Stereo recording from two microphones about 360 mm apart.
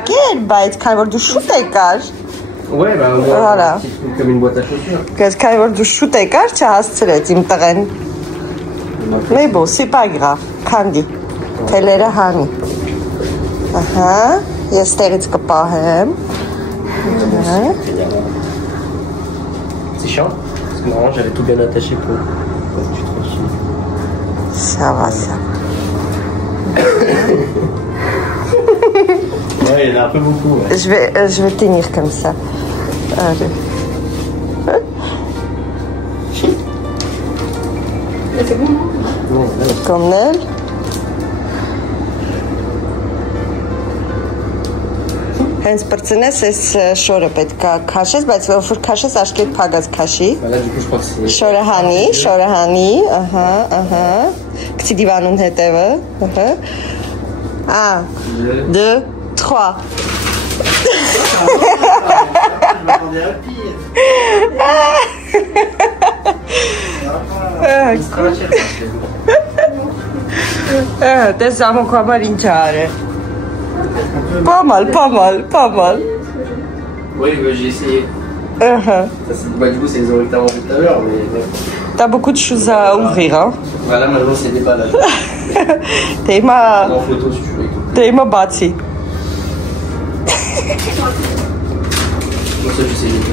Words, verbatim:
Quelle bête, Carver du շուտեկար։ Ouais, bah au moins, voilà. Comme une boîte à chaussures. Qu'est-ce Carver du շուտեկար չհասցրեց իմ տղեն։ Mais bon, c'est pas grave. Քանդի։ Թելերը հանի։ Ահա, ես ստերից կպահեմ։ C'est chiant, parce que normalement j'avais tout bien attaché pour que tu te rechies. Ça va, ça va. Ouais, il y en a un peu beaucoup. Ouais. Je vais, euh, je vais tenir comme ça. Allez. Hein? C'est bon, non? Comme elle. Hենց բրցնես այս շորը պետք է քաշես, բայց որ քաշես աշկետ փագած քաշի։ Շորը հանի, շորը հանի, ահա, ահա։ Գցի դիվանուն հետևը, ահա։ un, deux, trois. Դες ամոք համար ինչ արը։ Pas mal, pas mal, pas mal. Oui, bah, j'ai essayé. Uh-huh. Ça, bah, du coup, c'est les oreilles que t'as mangé tout à l'heure, mais... Ouais. T'as beaucoup de choses à ouvrir, hein. Voilà, maintenant, c'est des balades. T'es ma... En photo, si tu veux. T'es ma bâtie. Moi, ça, je sais.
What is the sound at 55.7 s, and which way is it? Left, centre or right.
Speech, centre.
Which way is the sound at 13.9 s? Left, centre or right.
Centre.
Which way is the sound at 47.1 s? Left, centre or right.
Centre.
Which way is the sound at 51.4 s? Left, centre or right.
Centre.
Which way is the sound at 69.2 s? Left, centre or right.
Centre.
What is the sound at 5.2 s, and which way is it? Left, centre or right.
Speech, centre.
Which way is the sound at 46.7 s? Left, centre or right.
Left.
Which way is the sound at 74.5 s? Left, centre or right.
Centre.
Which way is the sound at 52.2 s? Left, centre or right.
Centre.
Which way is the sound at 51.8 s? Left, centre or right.
Left.